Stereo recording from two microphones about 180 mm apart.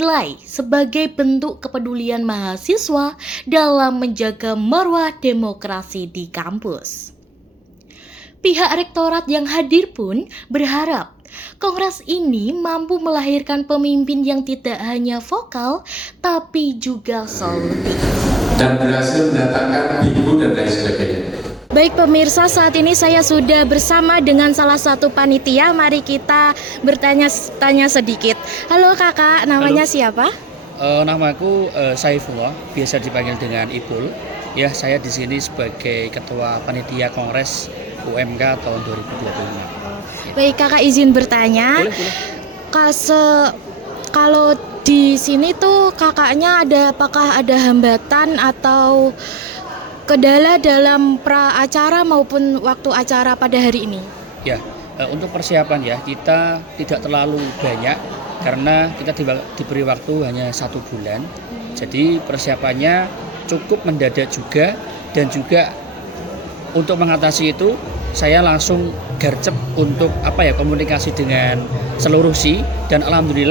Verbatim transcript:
nilai sebagai bentuk kepedulian mahasiswa dalam menjaga marwah demokrasi di kampus. Pihak rektorat yang hadir pun berharap kongres ini mampu melahirkan pemimpin yang tidak hanya vokal, tapi juga solutif. Dan berhasil mendatangkan biku dan lain sebagainya. Baik pemirsa, saat ini saya sudah bersama dengan salah satu panitia. Mari kita bertanya-tanya sedikit. Halo kakak, namanya Halo. siapa? Uh, namaku uh, Saifullah, biasa dipanggil dengan Ipul. Ya, saya di sini sebagai ketua panitia Kongres U M K tahun dua ribu dua puluh lima. Baik kakak, izin bertanya. Boleh, boleh. Kase, kalau di sini tuh kakaknya ada apakah ada hambatan atau kendala dalam pra acara maupun waktu acara pada hari ini? Ya, untuk persiapan ya kita tidak terlalu banyak karena kita diberi waktu hanya satu bulan. Jadi persiapannya cukup mendadak juga, dan juga untuk mengatasi itu saya langsung gercep untuk apa ya komunikasi dengan seluruh S I, dan alhamdulillah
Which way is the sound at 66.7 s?
70° right (ahead or behind).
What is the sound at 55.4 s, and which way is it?
Speech, 70° right (ahead or behind).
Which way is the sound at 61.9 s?
70° right (ahead or behind).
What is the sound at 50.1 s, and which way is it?
Speech, 60° right (ahead or behind).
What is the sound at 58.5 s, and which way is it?
Speech, 70° right (ahead or behind).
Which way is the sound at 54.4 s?
70° right (ahead or behind).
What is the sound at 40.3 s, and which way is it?
Speech, 50° right (ahead or behind).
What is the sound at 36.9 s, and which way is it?
Speech, 70° right (ahead or behind).